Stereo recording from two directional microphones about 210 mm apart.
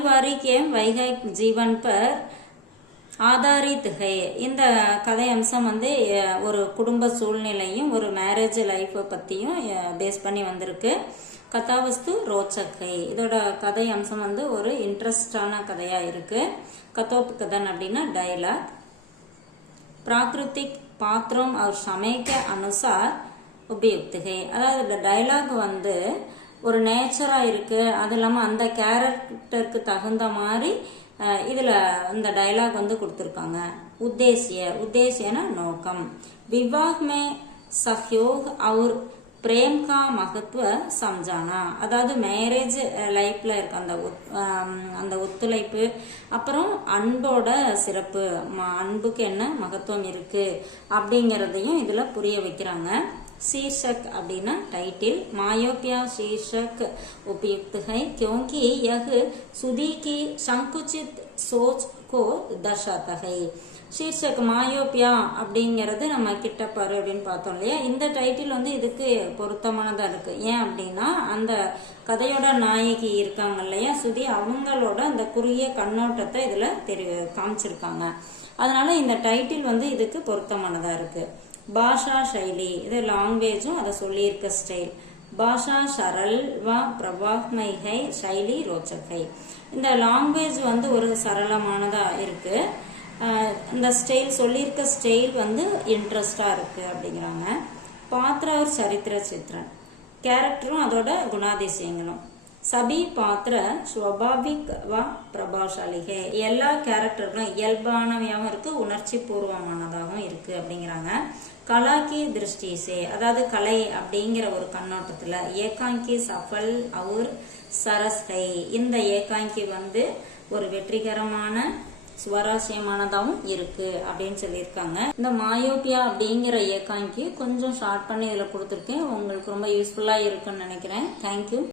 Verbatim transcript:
पारिवारिक एवं वैवाहिक जीवन पर आधारित है। இந்த கதை அம்சம் வந்து ஒரு குடும்ப சூழ்நிலையும் ஒரு மேரேஜ் லைஃப் பத்தியும் பேஸ் பண்ணி வந்திருக்கு. கதாவஸ்து ரோச்சக் है. இதோட கதை அம்சம் வந்து ஒரு இன்ட்ரெஸ்டான கதையா இருக்கு. கதோபகதன் அப்படின்னா டயலாக். प्राकृतिक पात्रों और समय के अनुसार उपयुक्त है. அதாவது டயலாக் வந்து ஒரு நேச்சரா இருக்கு, அது இல்லாம அந்த கேரக்டருக்கு தகுந்த மாதிரி இதுல அந்த டயலாக் வந்து கொடுத்திருக்காங்க. उद्देश्य उद्देश्यना नोकम. विवाह में सहयोग और प्रेम का महत्व समझाना. அதாவது மேரேஜ் லைஃப்ல இருக்க அந்த அந்த ஒத்துழைப்பு, அப்புறம் அன்போட சிறப்பு, அன்புக்கு என்ன மகத்துவம் இருக்கு அப்படிங்கறதையும் இதுல புரிய வைக்கிறாங்க. शीर्षक அப்படின்னா டைட்டில். मायोप्या शीर्षक उपयुक्त है क्योंकि यह सुधी की संकुचित सोच को दर्शाता है. शीर्षक मायोप्या அப்படிங்கிறது நம்ம கிட்ட பாரு அப்படின்னு பார்த்தோம் இல்லையா. இந்த டைட்டில் வந்து இதுக்கு பொருத்தமானதா இருக்கு. ஏன் அப்படின்னா அந்த கதையோட நாயகி இருக்காங்க இல்லையா சுதி, அவங்களோட அந்த குறுகிய கண்ணோட்டத்தை இதுல தெரி காமிச்சிருக்காங்க. அதனால இந்த டைட்டில் வந்து இதுக்கு பொருத்தமானதா இருக்கு. பாஷா शैली, இது லாங்குவேஜும் அதை சொல்லி இருக்க ஸ்டைல். பாஷா சரல் வ பிரபாக்மை है, शैली रोचक है. இந்த லாங்குவேஜ் வந்து ஒரு சரளமானதா இருக்கு, இந்த ஸ்டைல் சொல்லியிருக்க ஸ்டைல் வந்து இன்ட்ரெஸ்டா இருக்கு அப்படிங்கிறாங்க. பாத்திர ஒரு சரித்திர சித்திரன், கேரக்டரும் அதோட குணாதிசயங்களும். சபி பாத்திர ஸ்வபாவிக் வ பிரபாவசாலி है. எல்லா கேரக்டர்களும் இயல்பானவையாகவும் இருக்கு, உணர்ச்சி பூர்வமானதாகவும் இருக்கு அப்படிங்கிறாங்க. கலாக்கி திருஷ்டி சே, அதாவது கலை அப்படிங்கிற ஒரு கண்ணோட்டத்துல ஏகாங்கி சஃபல் और सरस है. இந்த ஏகாங்கி வந்து ஒரு வெற்றிகரமான சுவாரஸ்யமானதாகவும் இருக்கு அப்படின்னு சொல்லியிருக்காங்க. இந்த மாயோபியா அப்படிங்கிற ஏகாங்கி கொஞ்சம் ஷார்ட் பண்ணி இதுல கொடுத்துருக்கேன். உங்களுக்கு ரொம்ப யூஸ்ஃபுல்லா இருக்குன்னு நினைக்கிறேன். தேங்க்யூ.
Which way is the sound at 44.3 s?
20° right (ahead or behind).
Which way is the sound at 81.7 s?
30° right (ahead or behind).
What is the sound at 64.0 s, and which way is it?
A woman's voice, 20° right (ahead or behind).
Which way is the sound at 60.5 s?
25° right (ahead or behind).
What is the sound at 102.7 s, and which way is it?
A woman's voice, 30° right (ahead or behind).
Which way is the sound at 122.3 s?
25° right (ahead or behind).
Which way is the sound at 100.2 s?
30° right (ahead or behind).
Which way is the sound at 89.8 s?
30° right (ahead or behind).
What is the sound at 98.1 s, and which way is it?
A woman's voice, 30° right (ahead or behind).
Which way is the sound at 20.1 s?
25° right (ahead or behind).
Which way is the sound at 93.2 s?
30° right (ahead or behind).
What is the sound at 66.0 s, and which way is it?
A woman's voice, 25° right (ahead or behind).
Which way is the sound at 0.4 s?
30° right (ahead or behind).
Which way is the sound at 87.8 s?
25° right (ahead or behind).